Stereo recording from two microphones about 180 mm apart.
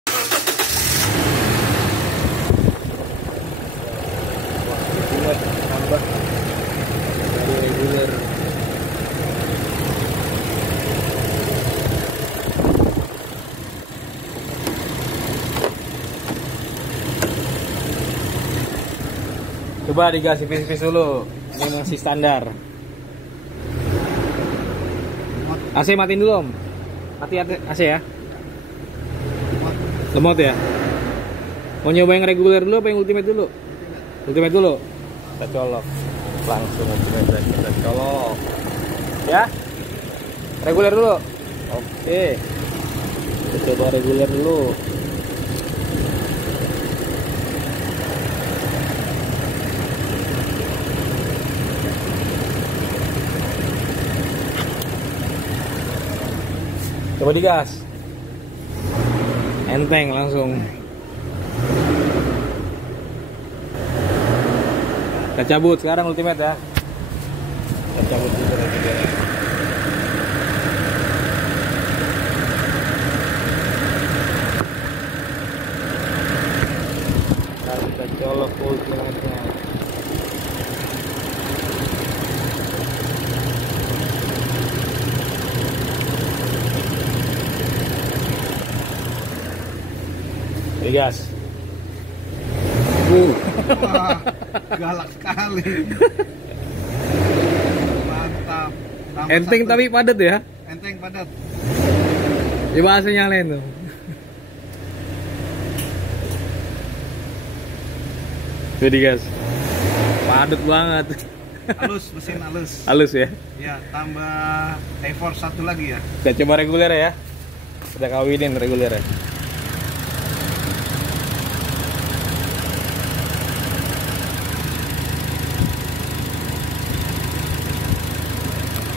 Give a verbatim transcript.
Tambah dari reguler. Coba digas tipis-tipis dulu. Ini masih standar. A C matiin dulu, Om. Mati A C ya. Lemot ya. Mau nyoba yang reguler dulu apa yang ultimate dulu? Ultimate dulu. Kita colok. Langsung ultimate kita colok. Ya. Reguler dulu. Oke. Kita coba reguler dulu. Coba digas. Enteng langsung. Kita cabut sekarang ultimate ya. Kita cabut dulu reguler. Kita colok ultimate-nya. Digas. Uh. Wah, galak sekali. Mantap. Tambah enteng satu. Tapi padat ya? Enteng padat. Coba A C nyalain tuh. Tuh digas. Padat banget. Halus, mesin halus. Halus ya? Ya, tambah effort satu lagi ya. Kita coba reguler ya. Kita kawinin reguler ya.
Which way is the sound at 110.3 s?
80° left.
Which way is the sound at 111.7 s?
80° left.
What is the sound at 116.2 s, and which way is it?
Speech, 60° left (ahead or behind).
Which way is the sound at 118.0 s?
35° left (ahead or behind).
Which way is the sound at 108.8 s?
60° left (ahead or behind).